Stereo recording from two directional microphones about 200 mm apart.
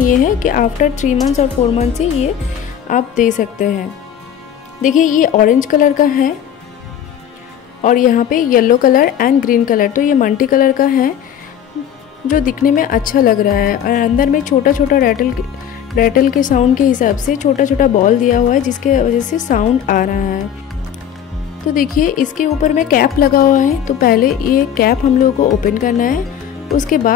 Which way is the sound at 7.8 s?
40° left (ahead or behind).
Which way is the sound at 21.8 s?
45° left (ahead or behind).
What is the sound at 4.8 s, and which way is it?
Speech, 40° left (ahead or behind).